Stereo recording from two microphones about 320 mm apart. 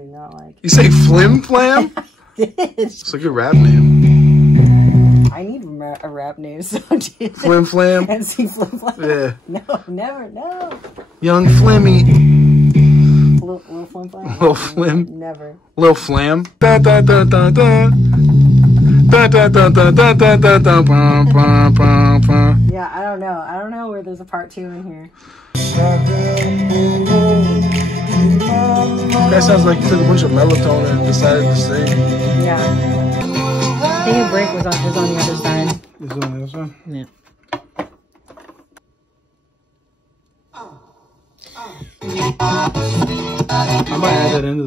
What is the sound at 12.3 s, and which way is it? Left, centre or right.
Music, right.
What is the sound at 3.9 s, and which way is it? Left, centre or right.
Music, centre.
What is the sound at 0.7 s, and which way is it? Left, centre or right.
Speech, centre.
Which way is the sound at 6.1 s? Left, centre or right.
Centre.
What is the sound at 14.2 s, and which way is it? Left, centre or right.
Speech, centre.